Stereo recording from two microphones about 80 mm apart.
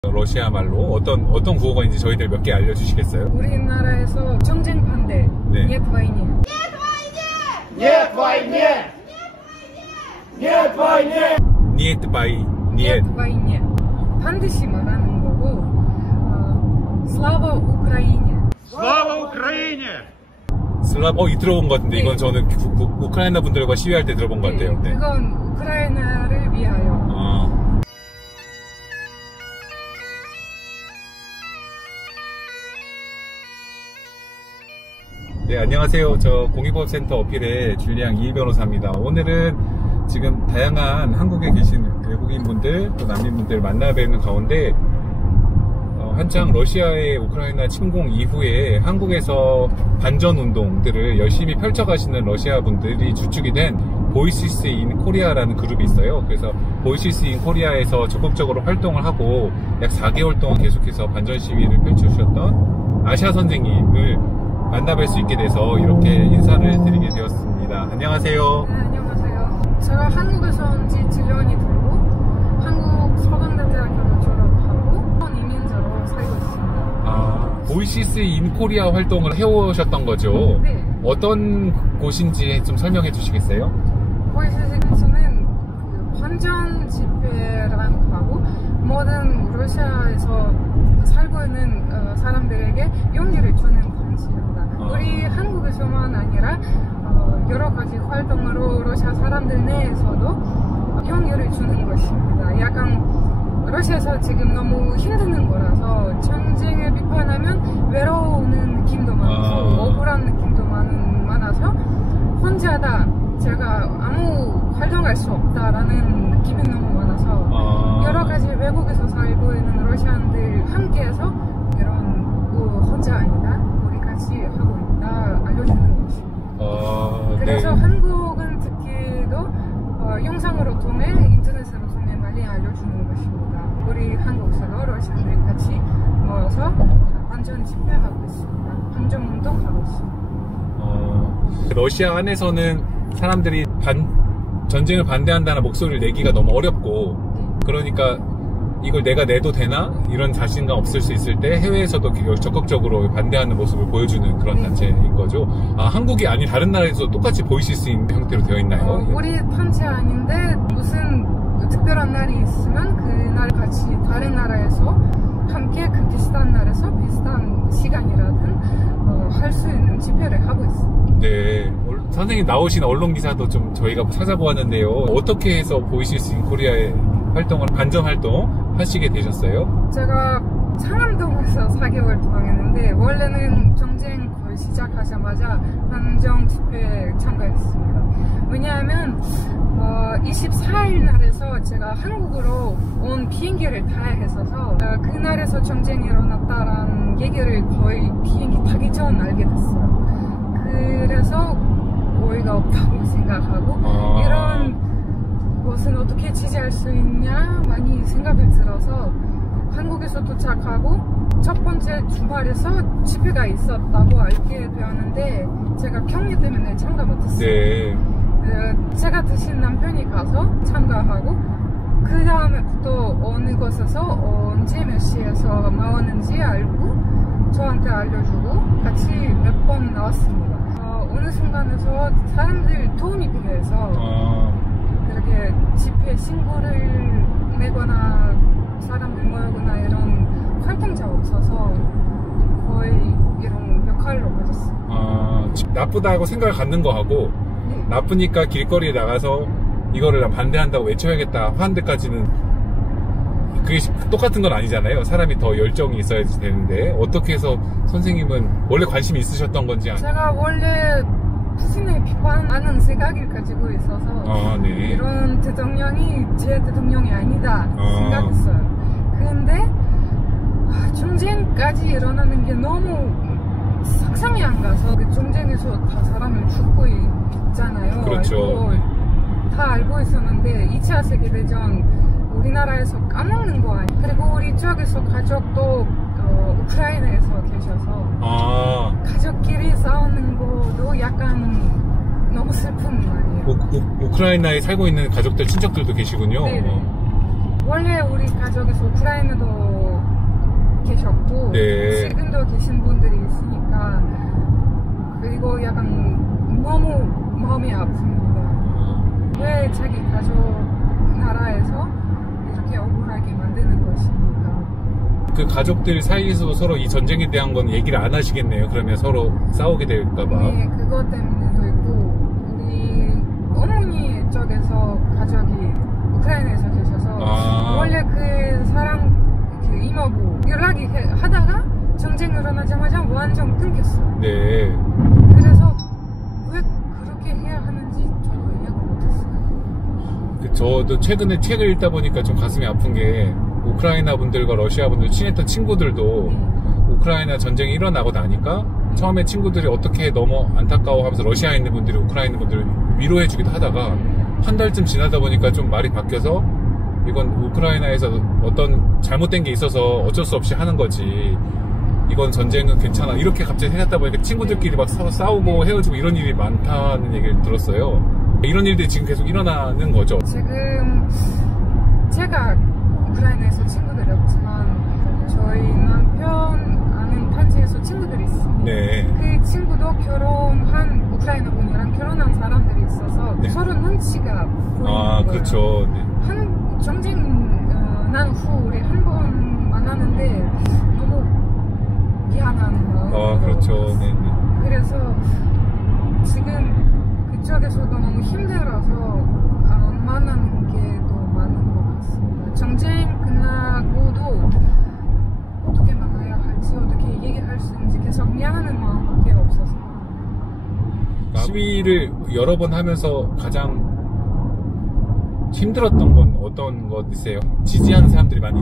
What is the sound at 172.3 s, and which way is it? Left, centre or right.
Speech, centre.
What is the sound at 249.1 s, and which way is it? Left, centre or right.
Speech, centre.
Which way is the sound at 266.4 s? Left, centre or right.
Left.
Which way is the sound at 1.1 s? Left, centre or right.
Centre.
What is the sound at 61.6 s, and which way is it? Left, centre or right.
Speech, centre.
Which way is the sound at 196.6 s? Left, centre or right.
Left.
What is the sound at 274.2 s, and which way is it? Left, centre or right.
Speech, left.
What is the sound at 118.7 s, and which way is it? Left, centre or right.
Vehicle, left.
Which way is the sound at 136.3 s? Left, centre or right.
Left.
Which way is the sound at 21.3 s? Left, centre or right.
Centre.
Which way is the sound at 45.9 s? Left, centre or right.
Centre.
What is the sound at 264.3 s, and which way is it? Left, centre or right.
Speech, centre.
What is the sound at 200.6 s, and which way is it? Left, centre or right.
Speech, left.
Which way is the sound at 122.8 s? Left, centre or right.
Left.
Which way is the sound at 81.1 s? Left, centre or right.
Centre.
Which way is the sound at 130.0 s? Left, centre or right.
Left.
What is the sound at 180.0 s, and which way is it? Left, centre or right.
Speech, left.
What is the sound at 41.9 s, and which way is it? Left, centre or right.
Speech, centre.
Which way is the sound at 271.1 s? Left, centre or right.
Left.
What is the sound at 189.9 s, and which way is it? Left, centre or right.
Vehicle, left.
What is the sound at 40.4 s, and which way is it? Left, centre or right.
Speech, right.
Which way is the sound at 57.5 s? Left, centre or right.
Centre.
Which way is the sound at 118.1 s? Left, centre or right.
Left.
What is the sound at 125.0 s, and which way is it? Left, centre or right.
Vehicle, left.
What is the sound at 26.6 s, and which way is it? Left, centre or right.
Vehicle, left.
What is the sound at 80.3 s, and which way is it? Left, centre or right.
Speech, centre.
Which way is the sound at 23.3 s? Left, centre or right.
Centre.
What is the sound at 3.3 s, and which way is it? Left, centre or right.
Speech, left.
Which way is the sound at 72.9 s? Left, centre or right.
Left.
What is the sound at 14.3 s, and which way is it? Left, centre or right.
Speech, left.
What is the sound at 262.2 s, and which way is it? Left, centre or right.
Speech, left.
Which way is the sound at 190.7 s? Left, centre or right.
Left.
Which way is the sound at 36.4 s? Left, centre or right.
Centre.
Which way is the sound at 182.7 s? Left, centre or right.
Left.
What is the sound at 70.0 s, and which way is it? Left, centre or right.
Vehicle, left.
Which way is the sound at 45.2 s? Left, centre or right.
Centre.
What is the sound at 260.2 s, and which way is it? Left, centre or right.
Speech, left.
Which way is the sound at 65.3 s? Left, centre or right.
Centre.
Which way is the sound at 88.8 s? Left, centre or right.
Left.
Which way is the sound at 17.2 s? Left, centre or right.
Left.